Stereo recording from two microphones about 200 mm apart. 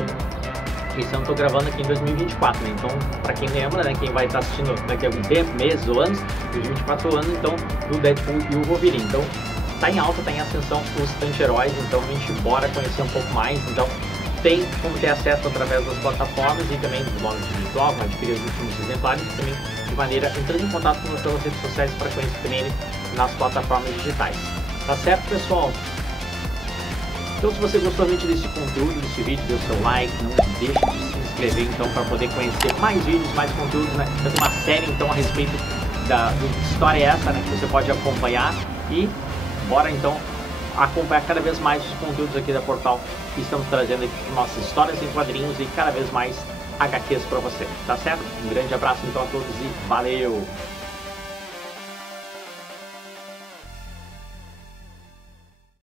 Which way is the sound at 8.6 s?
Centre (ahead or behind).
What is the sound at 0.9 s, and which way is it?
Speech, centre (ahead or behind).